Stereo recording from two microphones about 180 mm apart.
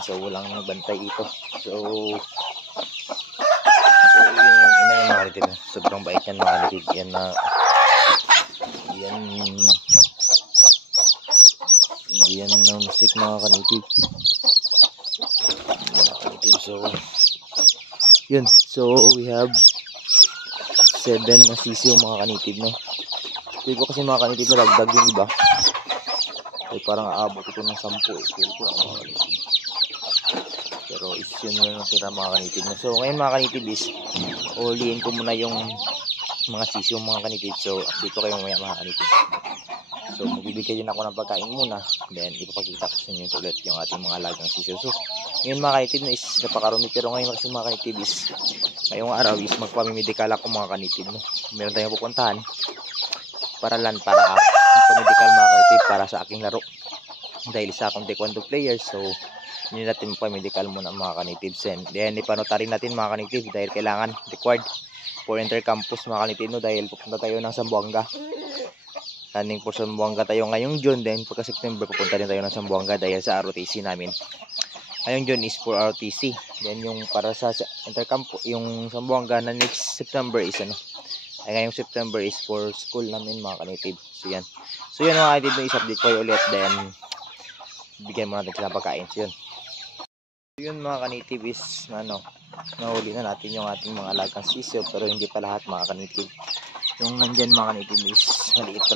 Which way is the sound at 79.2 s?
5° right (ahead or behind).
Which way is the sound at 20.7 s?
40° right (ahead or behind).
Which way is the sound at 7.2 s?
Centre (ahead or behind).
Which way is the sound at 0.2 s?
15° left (ahead or behind).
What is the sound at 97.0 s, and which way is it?
Speech, 10° right (ahead or behind).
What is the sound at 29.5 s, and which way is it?
Chicken, 25° right (ahead or behind).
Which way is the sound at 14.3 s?
25° right (ahead or behind).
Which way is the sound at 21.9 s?
45° right (ahead or behind).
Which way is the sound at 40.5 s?
10° right (ahead or behind).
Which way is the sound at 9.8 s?
45° right (ahead or behind).